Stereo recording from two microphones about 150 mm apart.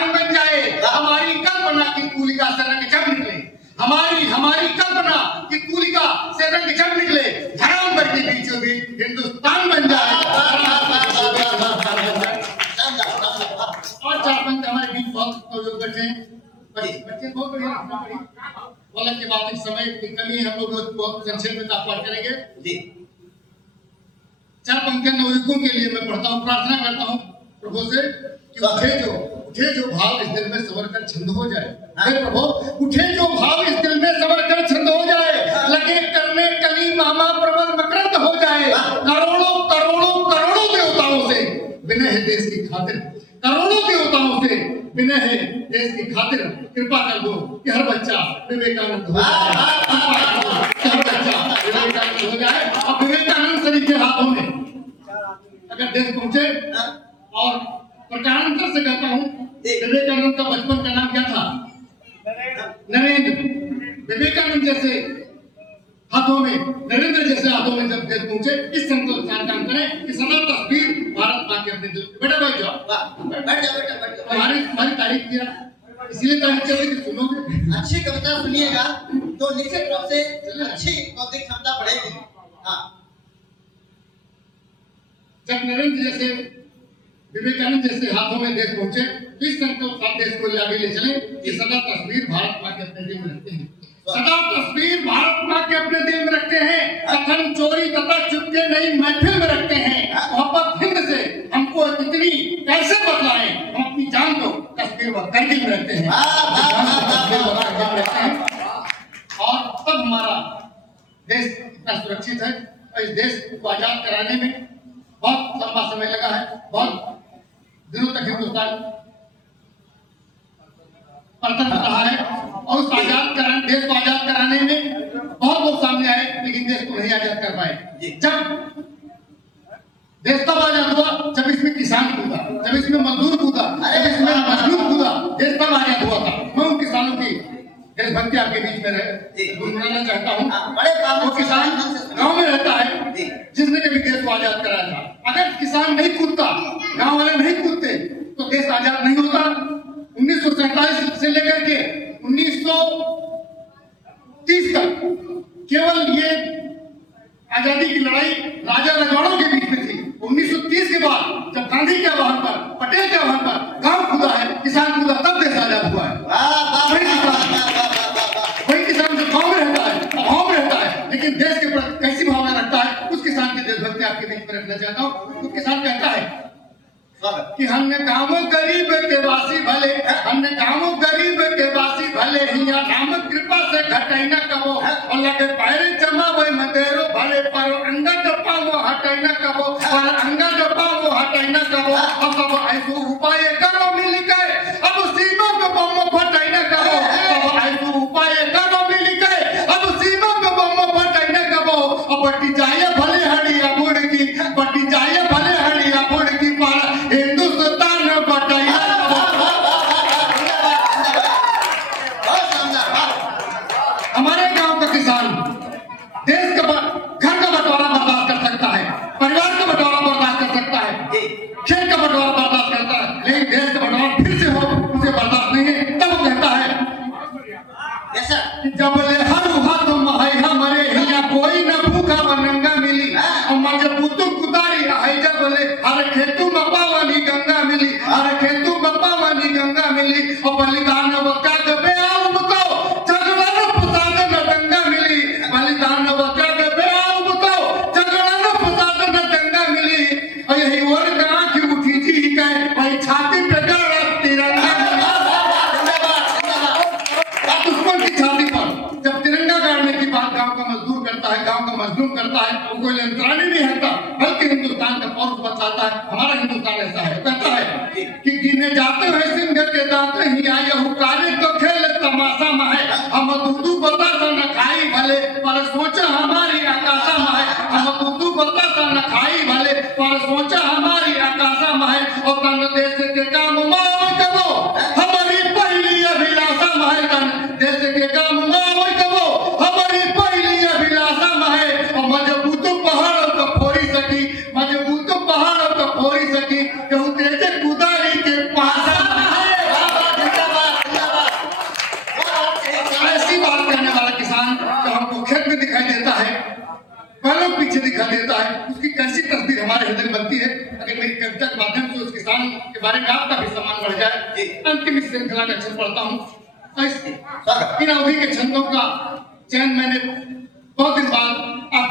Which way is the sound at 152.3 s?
20° right (ahead or behind).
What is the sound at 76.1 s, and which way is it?
A man's voice, 30° right (ahead or behind).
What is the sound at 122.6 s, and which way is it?
A man's voice, 20° right (ahead or behind).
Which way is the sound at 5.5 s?
20° right (ahead or behind).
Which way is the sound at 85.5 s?
30° right (ahead or behind).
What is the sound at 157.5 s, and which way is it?
A man's voice, 20° right (ahead or behind).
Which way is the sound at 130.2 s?
20° right (ahead or behind).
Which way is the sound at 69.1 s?
20° right (ahead or behind).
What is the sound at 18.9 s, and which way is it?
A man's voice, 15° right (ahead or behind).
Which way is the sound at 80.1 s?
25° right (ahead or behind).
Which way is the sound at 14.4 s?
20° right (ahead or behind).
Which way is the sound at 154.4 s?
20° right (ahead or behind).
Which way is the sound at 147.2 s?
20° right (ahead or behind).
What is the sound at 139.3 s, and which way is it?
A man's voice, 10° right (ahead or behind).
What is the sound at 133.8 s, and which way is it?
Speech, 20° right (ahead or behind).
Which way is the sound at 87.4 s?
25° right (ahead or behind).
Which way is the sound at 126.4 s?
25° right (ahead or behind).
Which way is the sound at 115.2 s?
20° right (ahead or behind).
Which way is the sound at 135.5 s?
20° right (ahead or behind).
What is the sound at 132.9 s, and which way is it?
Speech, 25° left (ahead or behind).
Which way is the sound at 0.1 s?
20° right (ahead or behind).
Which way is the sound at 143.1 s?
20° right (ahead or behind).